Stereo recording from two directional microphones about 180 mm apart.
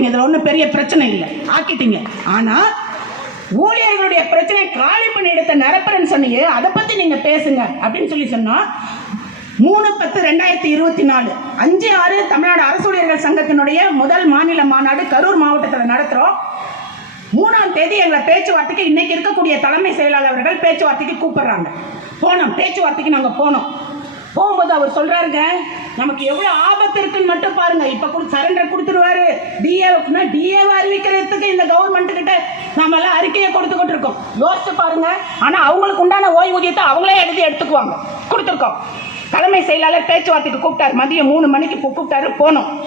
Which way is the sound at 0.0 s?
45° right (ahead or behind).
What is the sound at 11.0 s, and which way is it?
A woman's voice, 55° right (ahead or behind).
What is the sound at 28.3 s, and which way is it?
A man's voice, 50° right (ahead or behind).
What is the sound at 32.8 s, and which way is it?
A woman's voice, 40° right (ahead or behind).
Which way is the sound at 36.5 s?
30° left (ahead or behind).